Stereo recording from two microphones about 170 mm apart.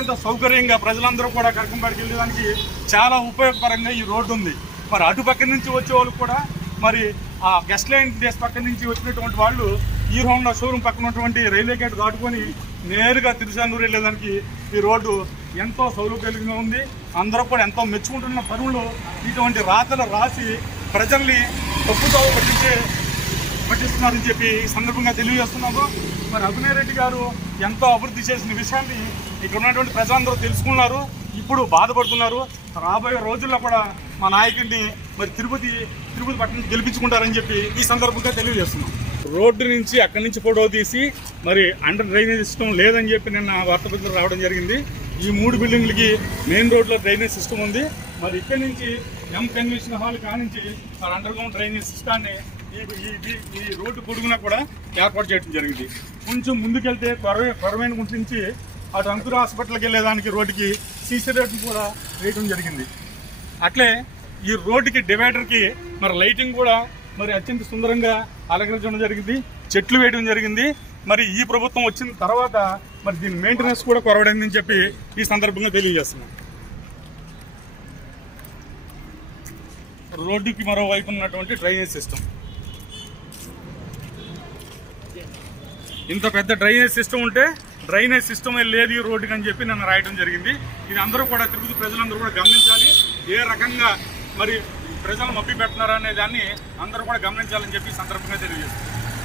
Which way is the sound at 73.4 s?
25° left (ahead or behind).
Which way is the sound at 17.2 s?
35° left (ahead or behind).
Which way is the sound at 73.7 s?
35° left (ahead or behind).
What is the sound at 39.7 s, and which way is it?
Speech, 40° left (ahead or behind).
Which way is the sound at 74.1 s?
70° left (ahead or behind).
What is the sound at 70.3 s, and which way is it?
A man's voice, 5° right (ahead or behind).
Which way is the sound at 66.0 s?
30° right (ahead or behind).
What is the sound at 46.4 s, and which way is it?
Speech, 75° left (ahead or behind).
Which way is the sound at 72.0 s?
10° left (ahead or behind).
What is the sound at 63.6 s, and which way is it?
A man's voice, 65° left (ahead or behind).